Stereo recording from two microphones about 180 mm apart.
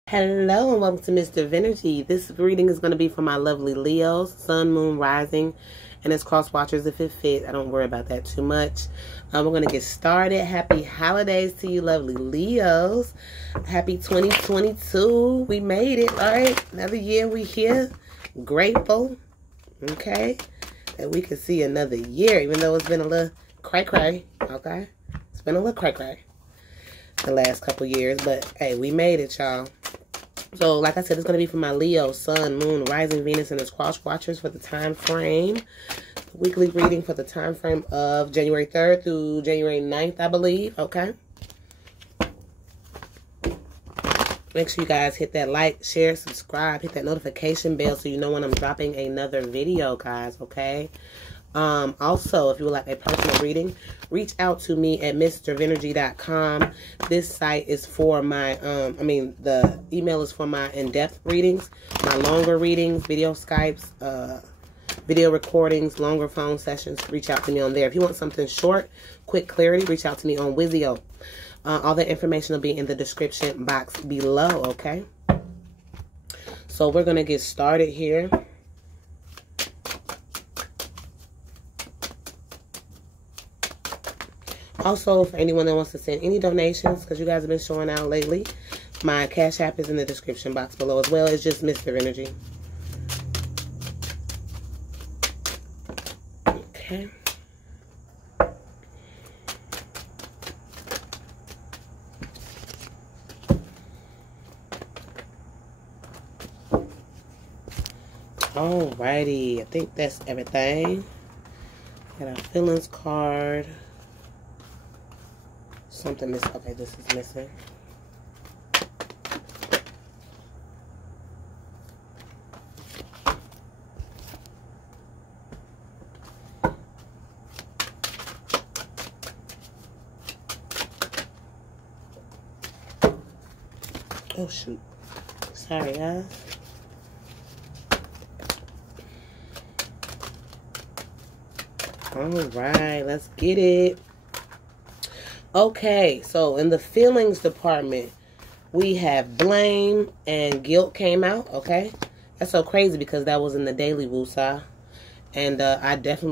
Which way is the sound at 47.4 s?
55° right (ahead or behind).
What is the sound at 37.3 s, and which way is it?
Speech, 10° left (ahead or behind).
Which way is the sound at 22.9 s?
5° left (ahead or behind).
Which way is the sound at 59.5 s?
5° left (ahead or behind).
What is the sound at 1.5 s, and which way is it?
Speech, 10° left (ahead or behind).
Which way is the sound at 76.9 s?
5° left (ahead or behind).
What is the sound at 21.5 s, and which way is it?
Speech, 5° left (ahead or behind).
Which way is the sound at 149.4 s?
20° right (ahead or behind).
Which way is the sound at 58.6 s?
50° right (ahead or behind).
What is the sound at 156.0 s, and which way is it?
Speech, 10° left (ahead or behind).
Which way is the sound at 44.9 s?
10° left (ahead or behind).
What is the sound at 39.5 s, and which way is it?
Speech, 10° left (ahead or behind).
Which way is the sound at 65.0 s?
15° left (ahead or behind).